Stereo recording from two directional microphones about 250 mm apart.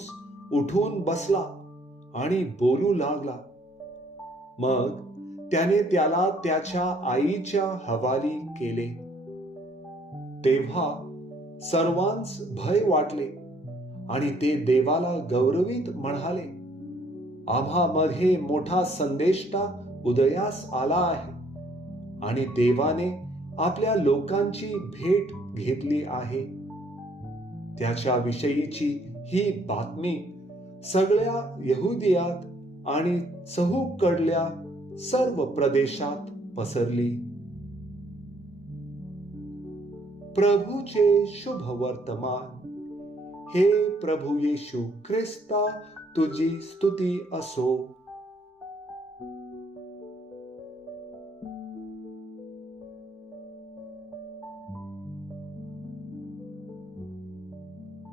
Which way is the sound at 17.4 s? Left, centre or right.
Left.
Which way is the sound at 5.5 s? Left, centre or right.
Left.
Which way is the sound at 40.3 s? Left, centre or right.
Left.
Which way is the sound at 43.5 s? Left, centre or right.
Left.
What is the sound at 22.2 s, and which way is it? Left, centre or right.
Speech, left.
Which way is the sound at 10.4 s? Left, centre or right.
Left.